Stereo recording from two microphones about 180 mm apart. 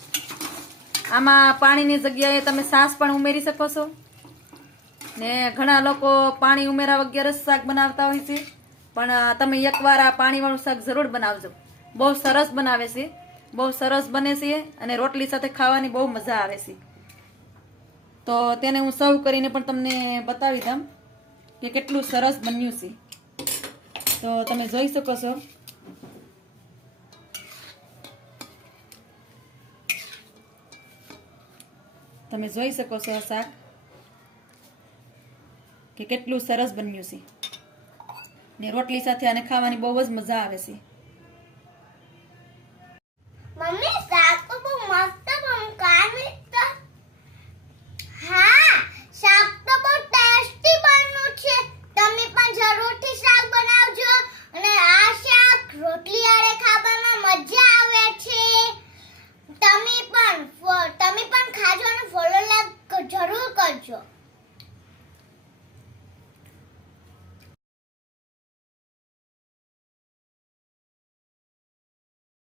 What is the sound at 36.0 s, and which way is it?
Speech, 45° right (ahead or behind).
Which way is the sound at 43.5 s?
20° right (ahead or behind).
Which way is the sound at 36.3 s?
45° right (ahead or behind).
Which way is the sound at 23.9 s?
40° right (ahead or behind).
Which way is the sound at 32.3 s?
40° right (ahead or behind).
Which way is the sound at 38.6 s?
50° right (ahead or behind).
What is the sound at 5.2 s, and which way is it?
Speech, 10° left (ahead or behind).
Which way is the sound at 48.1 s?
15° right (ahead or behind).